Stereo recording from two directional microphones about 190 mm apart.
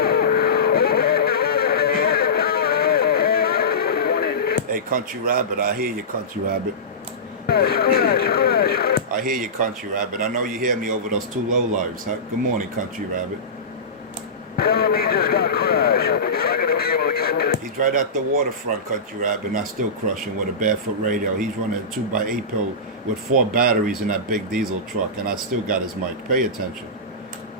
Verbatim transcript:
Hey, Country Rabbit, I hear you, Country Rabbit. I hear you, Country Rabbit. I know you hear me over those two low lives. Huh? Good morning, Country Rabbit. He's right at the waterfront, Country Rabbit, and I still crushing with a barefoot radio. He's running a two by eight pill with four batteries in that big diesel truck, and I still got his mic. Pay attention.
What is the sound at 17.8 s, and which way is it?
Speech, 45° right (ahead or behind).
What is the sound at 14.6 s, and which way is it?
Radio, 55° left (ahead or behind).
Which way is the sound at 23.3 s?
45° right (ahead or behind).